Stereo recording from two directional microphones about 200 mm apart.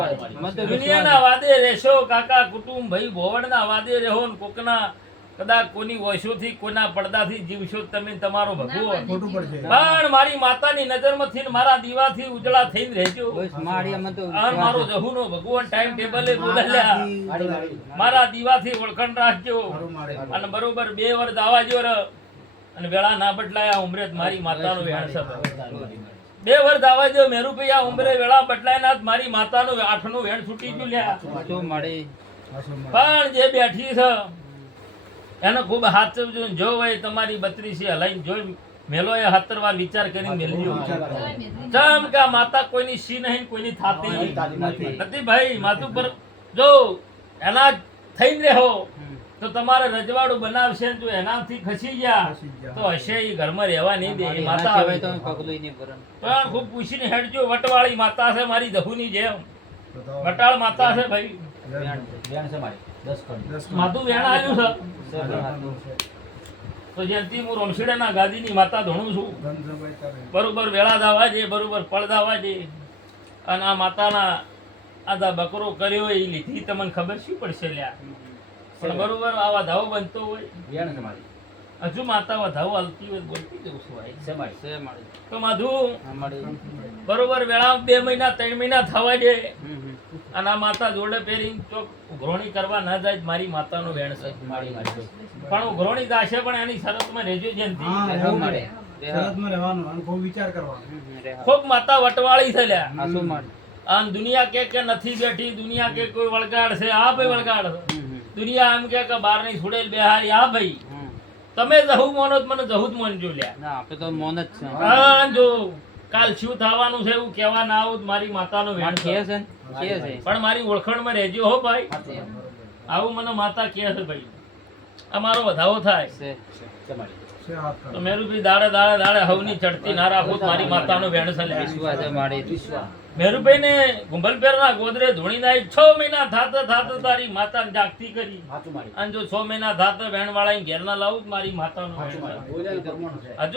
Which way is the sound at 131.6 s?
5° right (ahead or behind).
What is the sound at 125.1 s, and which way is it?
Speech, 20° right (ahead or behind).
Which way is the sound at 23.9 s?
15° right (ahead or behind).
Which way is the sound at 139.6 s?
20° right (ahead or behind).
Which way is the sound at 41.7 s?
15° right (ahead or behind).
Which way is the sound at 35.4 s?
15° right (ahead or behind).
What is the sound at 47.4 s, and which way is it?
A man's voice, 10° right (ahead or behind).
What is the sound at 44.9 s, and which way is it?
A man's voice, 10° right (ahead or behind).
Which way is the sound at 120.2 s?
25° right (ahead or behind).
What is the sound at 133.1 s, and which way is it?
A man's voice, 20° right (ahead or behind).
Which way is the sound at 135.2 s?
20° right (ahead or behind).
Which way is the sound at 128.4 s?
20° right (ahead or behind).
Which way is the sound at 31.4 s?
15° right (ahead or behind).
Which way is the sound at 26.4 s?
15° right (ahead or behind).